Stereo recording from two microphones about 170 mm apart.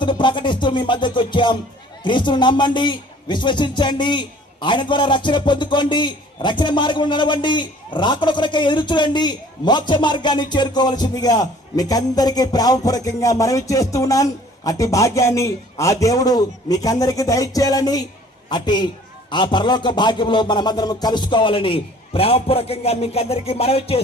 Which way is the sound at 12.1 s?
25° left (ahead or behind).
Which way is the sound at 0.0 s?
25° left (ahead or behind).